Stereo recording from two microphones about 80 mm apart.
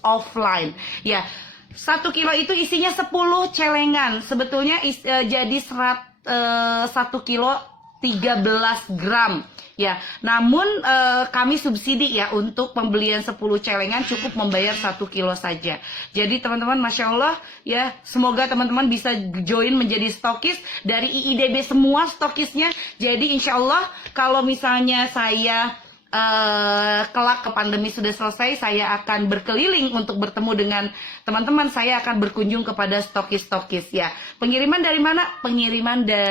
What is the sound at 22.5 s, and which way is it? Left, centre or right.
Speech, left.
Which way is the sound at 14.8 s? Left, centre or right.
Left.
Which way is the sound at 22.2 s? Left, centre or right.
Left.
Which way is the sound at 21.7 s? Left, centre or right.
Left.